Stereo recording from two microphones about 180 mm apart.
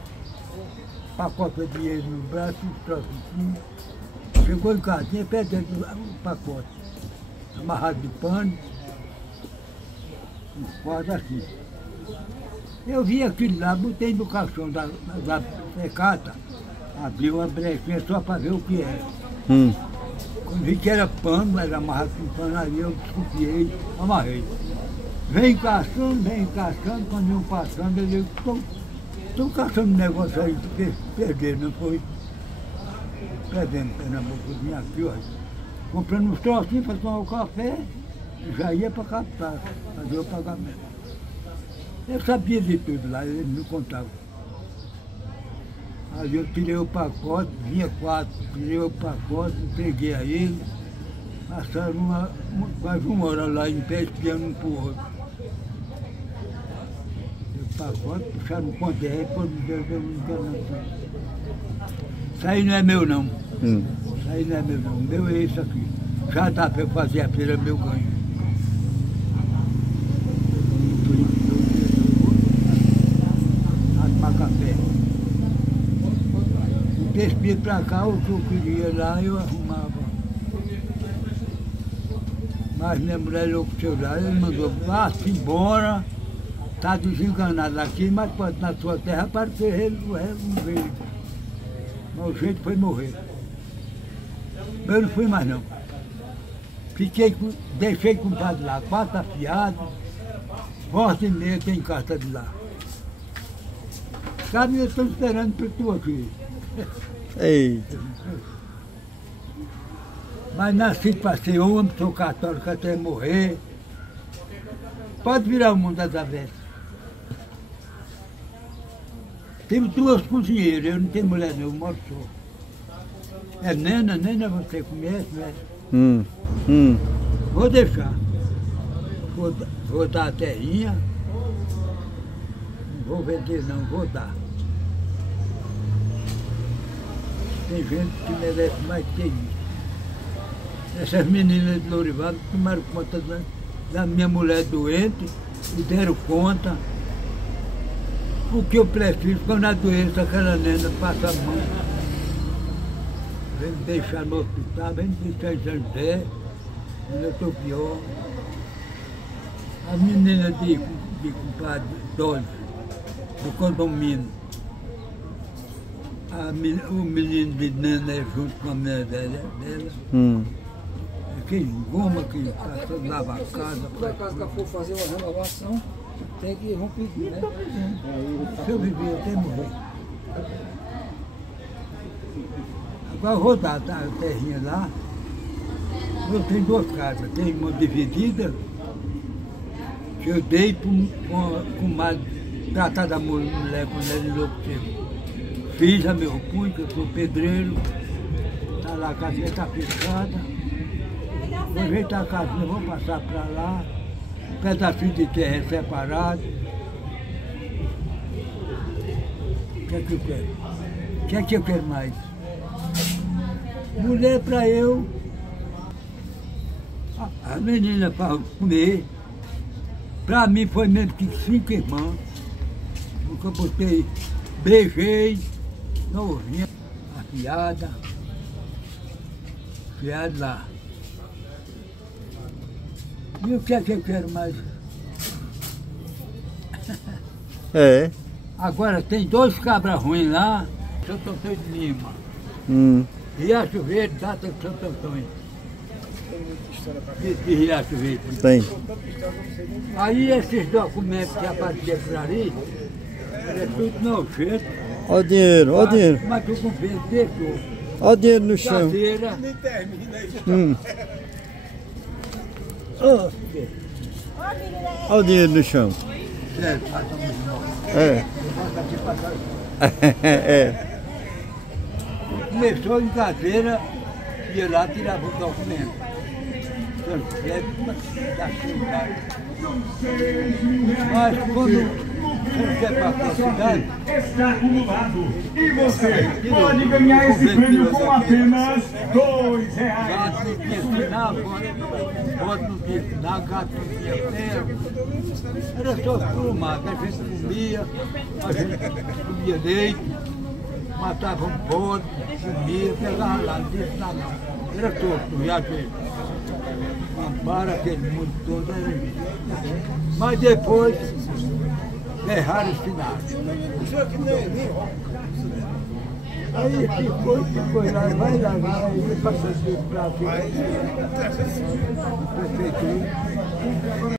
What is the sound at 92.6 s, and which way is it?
Speech, 5° right (ahead or behind).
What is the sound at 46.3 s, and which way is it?
Speech, 5° right (ahead or behind).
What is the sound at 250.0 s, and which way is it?
A man's voice, 5° right (ahead or behind).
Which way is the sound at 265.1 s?
40° right (ahead or behind).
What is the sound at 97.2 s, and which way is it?
Speech, 10° right (ahead or behind).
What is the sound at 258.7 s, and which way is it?
A man's voice, 15° right (ahead or behind).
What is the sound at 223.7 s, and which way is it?
Speech, 15° right (ahead or behind).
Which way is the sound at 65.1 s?
5° right (ahead or behind).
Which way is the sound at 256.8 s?
10° right (ahead or behind).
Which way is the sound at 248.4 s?
20° right (ahead or behind).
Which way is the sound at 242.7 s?
15° right (ahead or behind).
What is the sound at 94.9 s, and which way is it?
Speech, 15° right (ahead or behind).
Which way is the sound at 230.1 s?
10° right (ahead or behind).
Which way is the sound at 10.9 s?
Centre (ahead or behind).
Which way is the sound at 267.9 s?
5° right (ahead or behind).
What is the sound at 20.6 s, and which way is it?
Speech, 10° right (ahead or behind).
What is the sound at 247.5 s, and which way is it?
A man's voice, 5° right (ahead or behind).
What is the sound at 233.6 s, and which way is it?
Speech, 15° right (ahead or behind).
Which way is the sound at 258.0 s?
30° right (ahead or behind).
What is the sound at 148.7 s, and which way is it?
Speech, 10° right (ahead or behind).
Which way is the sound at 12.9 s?
5° right (ahead or behind).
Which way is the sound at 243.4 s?
Centre (ahead or behind).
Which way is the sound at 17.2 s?
5° right (ahead or behind).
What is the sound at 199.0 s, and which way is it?
Speech, 10° right (ahead or behind).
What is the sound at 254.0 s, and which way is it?
Speech, 5° right (ahead or behind).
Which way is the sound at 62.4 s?
5° right (ahead or behind).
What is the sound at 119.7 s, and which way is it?
Speech, centre (ahead or behind).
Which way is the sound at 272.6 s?
5° right (ahead or behind).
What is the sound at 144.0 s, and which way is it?
Speech, 5° right (ahead or behind).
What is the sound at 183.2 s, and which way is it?
A man's voice, 15° right (ahead or behind).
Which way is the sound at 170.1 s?
10° left (ahead or behind).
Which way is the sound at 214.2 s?
10° right (ahead or behind).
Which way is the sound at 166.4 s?
10° right (ahead or behind).